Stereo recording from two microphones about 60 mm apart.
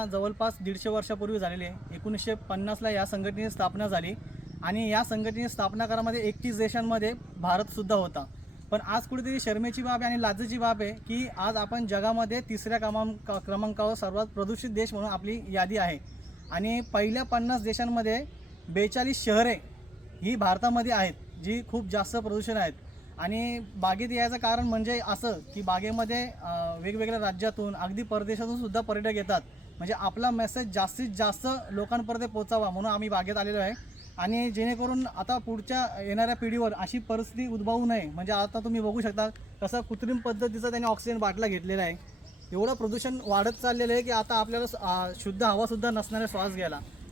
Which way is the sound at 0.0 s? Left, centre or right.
Right.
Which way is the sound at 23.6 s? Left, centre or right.
Right.